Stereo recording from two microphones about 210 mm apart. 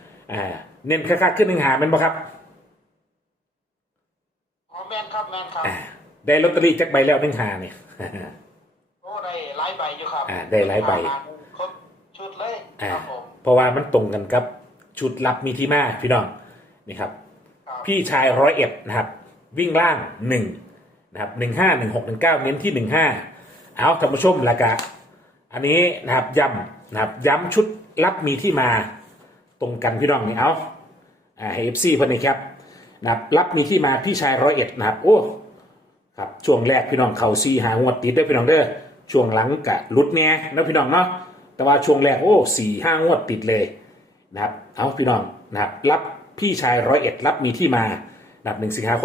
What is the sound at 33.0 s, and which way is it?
Speech, 15° left (ahead or behind).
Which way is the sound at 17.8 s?
10° left (ahead or behind).